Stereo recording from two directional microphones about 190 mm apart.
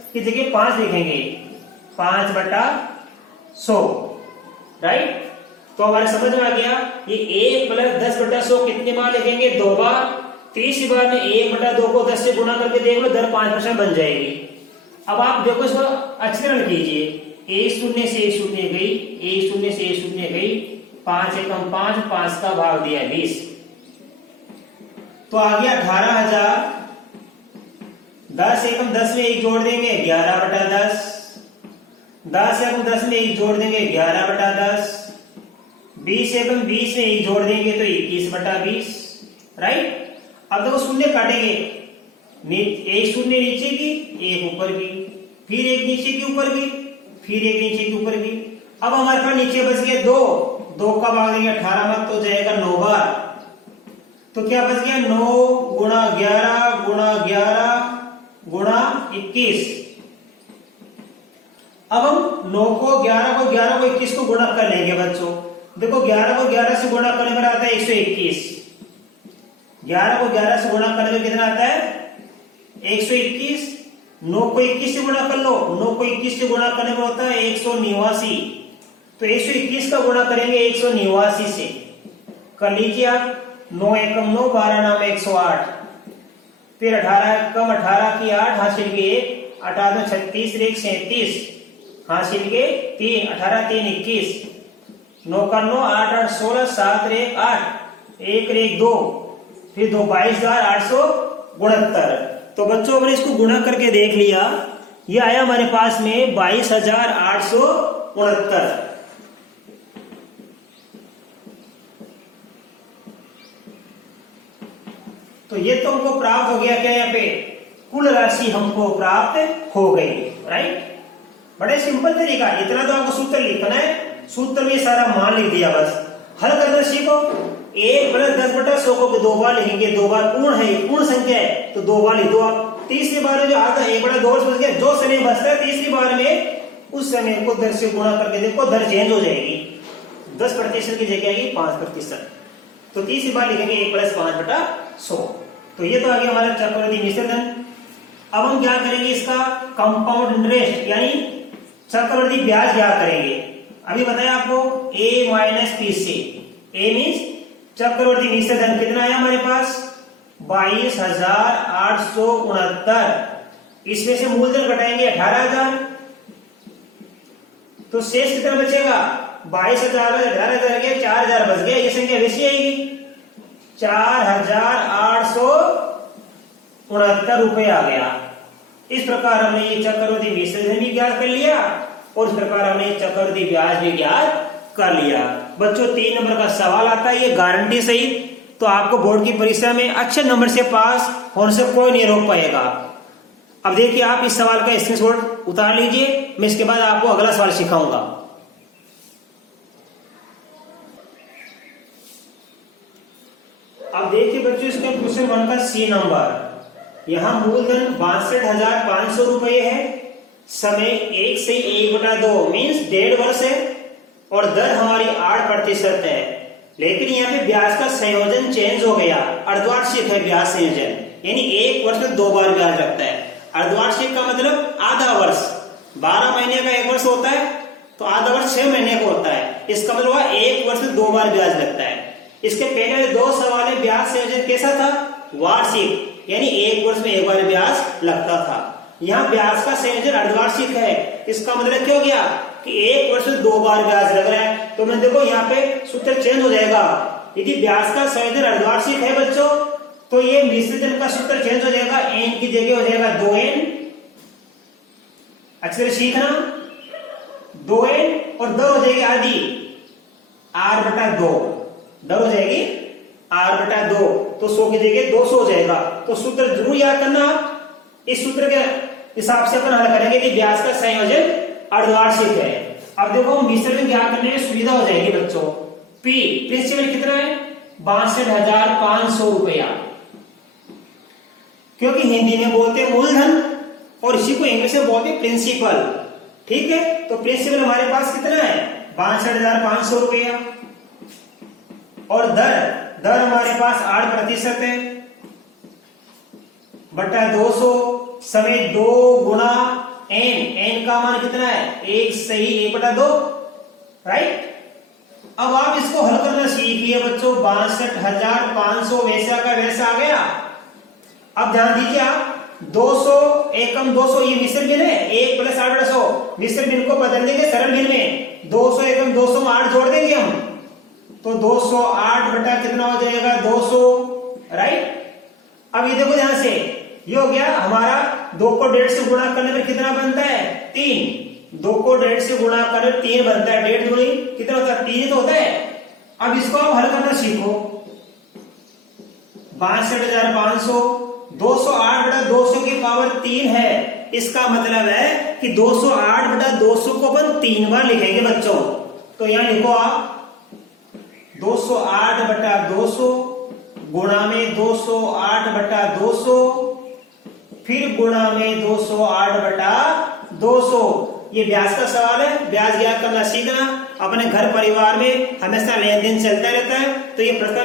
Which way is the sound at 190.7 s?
15° left (ahead or behind).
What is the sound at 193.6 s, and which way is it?
A man's voice, 15° left (ahead or behind).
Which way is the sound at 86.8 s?
15° left (ahead or behind).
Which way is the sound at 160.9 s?
15° left (ahead or behind).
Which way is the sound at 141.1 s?
15° left (ahead or behind).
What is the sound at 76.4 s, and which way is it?
A man's voice, 15° left (ahead or behind).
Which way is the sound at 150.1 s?
15° left (ahead or behind).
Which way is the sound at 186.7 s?
15° left (ahead or behind).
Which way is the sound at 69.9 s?
15° left (ahead or behind).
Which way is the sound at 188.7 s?
15° left (ahead or behind).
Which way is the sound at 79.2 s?
15° left (ahead or behind).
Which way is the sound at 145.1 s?
30° left (ahead or behind).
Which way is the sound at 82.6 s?
15° left (ahead or behind).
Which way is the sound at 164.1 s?
15° left (ahead or behind).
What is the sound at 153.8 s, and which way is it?
A man's voice, 15° left (ahead or behind).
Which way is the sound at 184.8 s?
50° left (ahead or behind).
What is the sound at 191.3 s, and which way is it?
Speech, 25° left (ahead or behind).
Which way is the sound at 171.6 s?
15° left (ahead or behind).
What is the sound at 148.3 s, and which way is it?
A man's voice, 15° left (ahead or behind).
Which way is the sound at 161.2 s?
15° left (ahead or behind).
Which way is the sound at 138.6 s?
15° left (ahead or behind).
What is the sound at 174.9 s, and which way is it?
Speech, 15° left (ahead or behind).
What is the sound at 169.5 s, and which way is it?
Speech, 15° left (ahead or behind).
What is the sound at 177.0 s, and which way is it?
Speech, 15° left (ahead or behind).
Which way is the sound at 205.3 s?
15° left (ahead or behind).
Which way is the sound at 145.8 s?
15° left (ahead or behind).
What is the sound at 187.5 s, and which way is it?
Speech, centre (ahead or behind).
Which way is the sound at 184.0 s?
35° left (ahead or behind).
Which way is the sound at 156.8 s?
15° left (ahead or behind).